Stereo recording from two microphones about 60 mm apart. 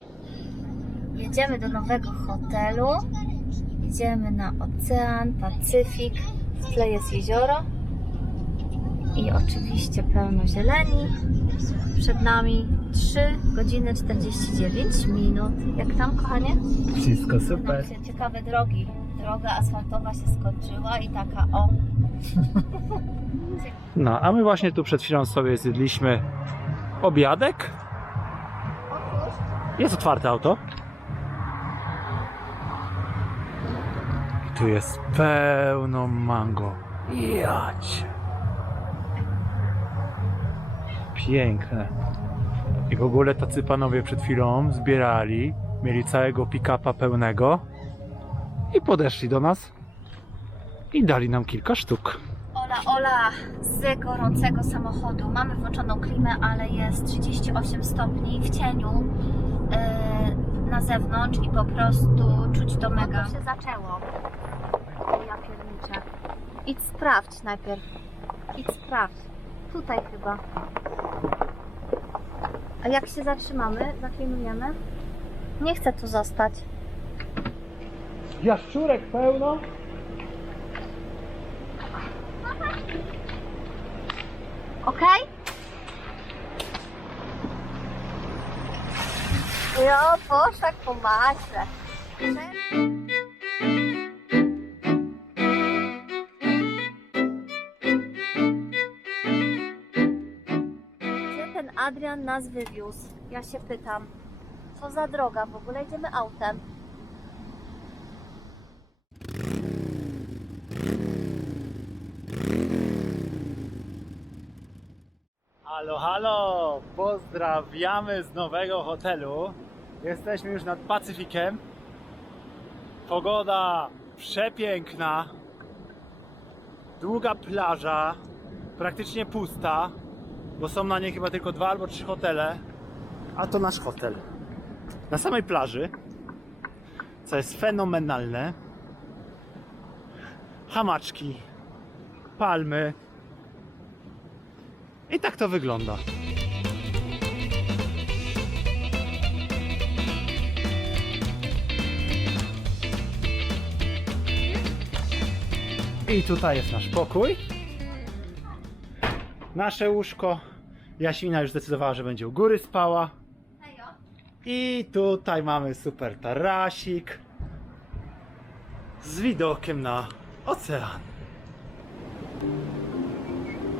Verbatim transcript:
Jedziemy do nowego hotelu. Idziemy na ocean, Pacyfik. W tle jest jezioro. I oczywiście pełno zieleni. Przed nami trzy godziny czterdzieści dziewięć minut. Jak tam, kochanie? Wszystko super. Ciekawe drogi. Droga asfaltowa się skończyła i taka o. No, a my właśnie tu przed chwilą sobie zjedliśmy obiadek. Jest otwarte auto. I tu jest pełno mango. Jać. Piękne. I w ogóle tacy panowie przed chwilą zbierali, mieli całego pick-upa pełnego i podeszli do nas i dali nam kilka sztuk. Ola, Ola, z gorącego samochodu. Mamy włączoną klimę, ale jest trzydzieści osiem stopni w cieniu yy, na zewnątrz i po prostu czuć to mega. To się zaczęło. Ja pierniczę. Idź sprawdź najpierw. Idź sprawdź. Tutaj chyba. A jak się zatrzymamy, zaklinujemy? Nie chcę tu zostać. Jaszczurek pełno. Okej? Okay? Jo, poszedł po maśle. Adrian nas wywiózł. Ja się pytam, co za droga, w ogóle idziemy autem. Halo, halo! Pozdrawiamy z nowego hotelu. Jesteśmy już nad Pacyfikiem. Pogoda przepiękna. Długa plaża, praktycznie pusta. Bo są na niej chyba tylko dwa albo trzy hotele, a to nasz hotel. Na samej plaży, co jest fenomenalne. Hamaczki, palmy. I tak to wygląda. I tutaj jest nasz pokój. Nasze łóżko. Jasmina już zdecydowała, że będzie u góry spała. I tutaj mamy super tarasik z widokiem na ocean.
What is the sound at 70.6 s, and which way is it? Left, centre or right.
Speech, right.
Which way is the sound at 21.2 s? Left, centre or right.
Centre.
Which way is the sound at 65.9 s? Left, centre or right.
Centre.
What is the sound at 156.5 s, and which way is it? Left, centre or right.
Speech, centre.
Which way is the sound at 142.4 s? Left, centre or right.
Right.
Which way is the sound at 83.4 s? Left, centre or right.
Centre.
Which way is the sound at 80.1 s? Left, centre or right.
Centre.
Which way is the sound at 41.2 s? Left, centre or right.
Right.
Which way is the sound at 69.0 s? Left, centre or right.
Left.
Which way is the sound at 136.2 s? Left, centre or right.
Left.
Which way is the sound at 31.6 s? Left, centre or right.
Left.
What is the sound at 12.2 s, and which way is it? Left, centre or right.
A woman's voice, right.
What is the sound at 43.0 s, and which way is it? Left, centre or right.
Speech, centre.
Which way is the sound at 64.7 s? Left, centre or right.
Right.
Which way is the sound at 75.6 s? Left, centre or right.
Centre.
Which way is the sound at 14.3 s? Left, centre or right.
Centre.